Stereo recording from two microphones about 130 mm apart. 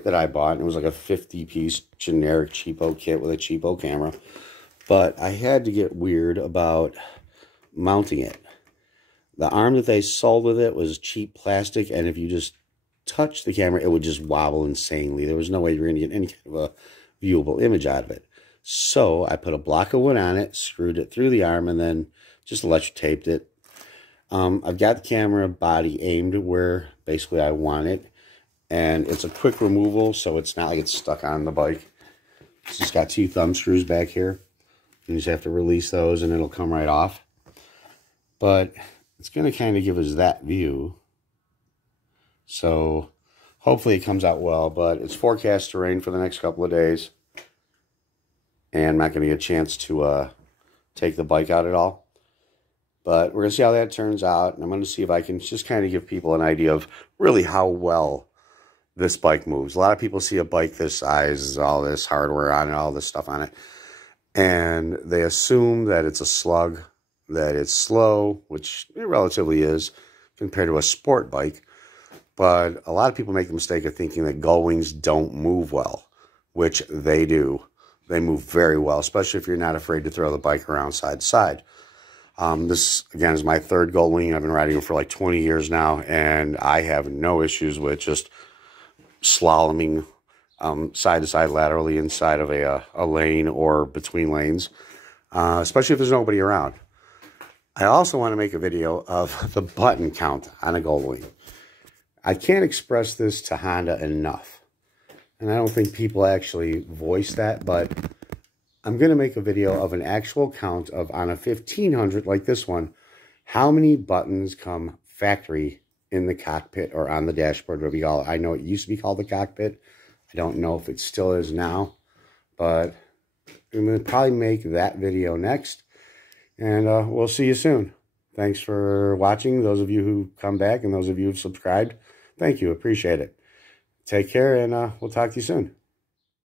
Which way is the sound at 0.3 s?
50° left (ahead or behind).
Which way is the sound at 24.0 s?
45° left (ahead or behind).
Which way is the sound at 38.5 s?
70° left (ahead or behind).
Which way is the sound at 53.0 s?
75° left (ahead or behind).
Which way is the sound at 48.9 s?
55° left (ahead or behind).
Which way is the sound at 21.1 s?
50° left (ahead or behind).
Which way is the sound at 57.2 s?
30° left (ahead or behind).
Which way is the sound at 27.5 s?
45° left (ahead or behind).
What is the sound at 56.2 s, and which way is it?
Speech, 25° left (ahead or behind).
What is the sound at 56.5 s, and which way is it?
Speech, centre (ahead or behind).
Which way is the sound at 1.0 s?
70° left (ahead or behind).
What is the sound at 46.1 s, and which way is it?
Speech, 45° left (ahead or behind).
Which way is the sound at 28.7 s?
55° left (ahead or behind).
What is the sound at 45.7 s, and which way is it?
Speech, 25° left (ahead or behind).